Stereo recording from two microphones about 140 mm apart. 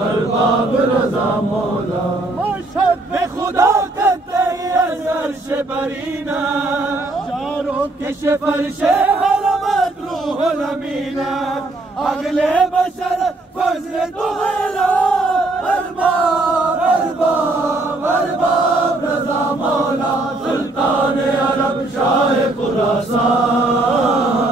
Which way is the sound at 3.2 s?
20° right (ahead or behind).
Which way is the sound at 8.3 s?
15° right (ahead or behind).